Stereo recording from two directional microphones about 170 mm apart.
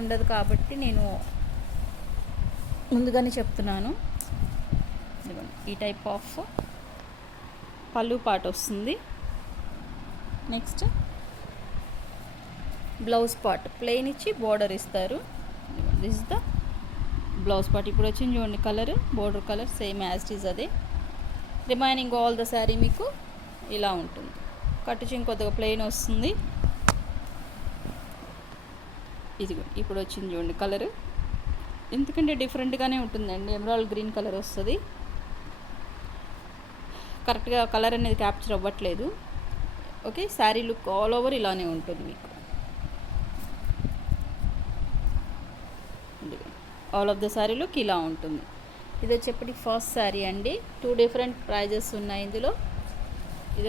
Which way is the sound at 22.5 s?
20° left (ahead or behind).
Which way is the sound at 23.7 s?
10° left (ahead or behind).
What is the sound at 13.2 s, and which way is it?
Speech, 15° left (ahead or behind).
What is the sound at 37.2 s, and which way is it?
A woman's voice, 5° left (ahead or behind).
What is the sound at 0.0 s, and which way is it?
Speech, 15° left (ahead or behind).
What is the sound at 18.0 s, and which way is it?
Speech, 5° left (ahead or behind).